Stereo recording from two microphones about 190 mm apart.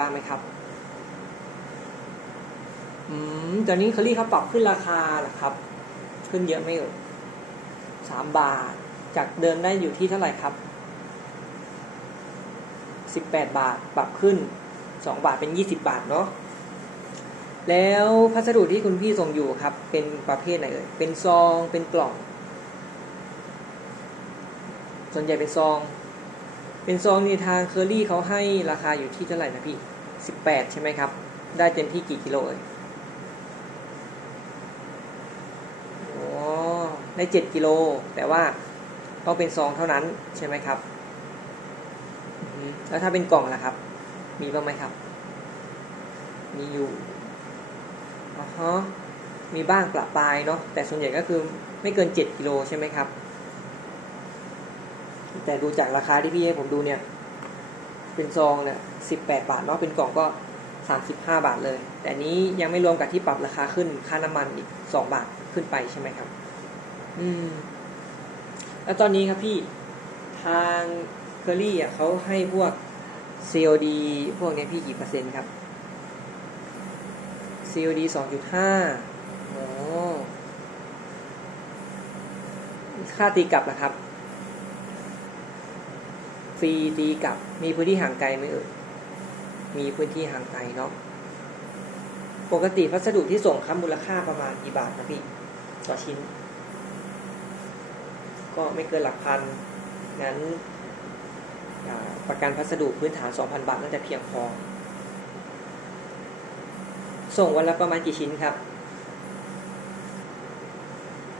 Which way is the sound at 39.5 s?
20° left (ahead or behind).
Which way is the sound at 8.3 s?
25° left (ahead or behind).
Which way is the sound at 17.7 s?
20° left (ahead or behind).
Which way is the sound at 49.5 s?
20° left (ahead or behind).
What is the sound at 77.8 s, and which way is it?
Speech, 25° left (ahead or behind).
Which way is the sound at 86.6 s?
20° left (ahead or behind).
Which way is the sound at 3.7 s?
20° left (ahead or behind).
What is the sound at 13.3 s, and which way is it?
Speech, 25° left (ahead or behind).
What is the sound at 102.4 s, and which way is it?
Speech, 30° left (ahead or behind).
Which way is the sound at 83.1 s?
25° left (ahead or behind).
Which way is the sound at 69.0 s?
30° left (ahead or behind).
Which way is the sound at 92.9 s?
30° left (ahead or behind).